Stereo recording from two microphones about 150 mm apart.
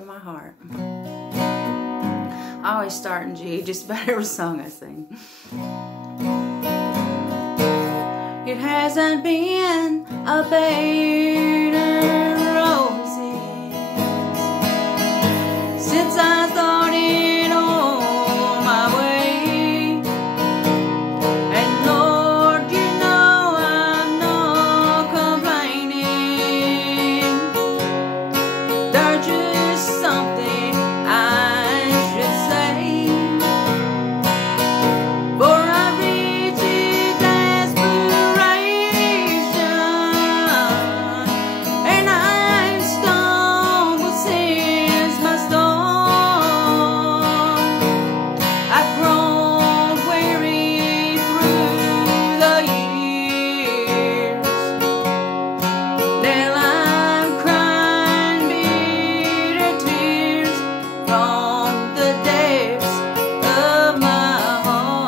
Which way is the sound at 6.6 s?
25° right (ahead or behind).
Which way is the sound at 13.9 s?
25° right (ahead or behind).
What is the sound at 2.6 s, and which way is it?
Speech, centre (ahead or behind).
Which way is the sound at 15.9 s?
Centre (ahead or behind).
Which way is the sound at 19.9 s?
30° right (ahead or behind).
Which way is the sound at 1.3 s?
30° right (ahead or behind).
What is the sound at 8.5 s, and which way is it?
Music, centre (ahead or behind).